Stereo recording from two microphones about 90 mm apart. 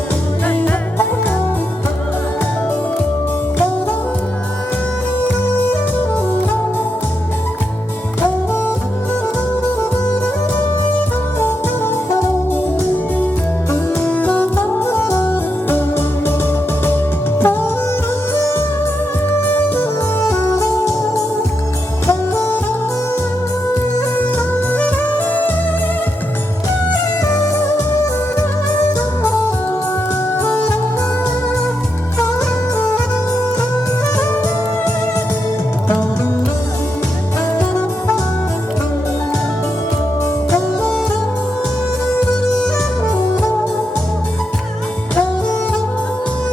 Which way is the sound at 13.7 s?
20° left (ahead or behind).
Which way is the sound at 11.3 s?
25° left (ahead or behind).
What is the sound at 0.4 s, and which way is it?
Music, 20° left (ahead or behind).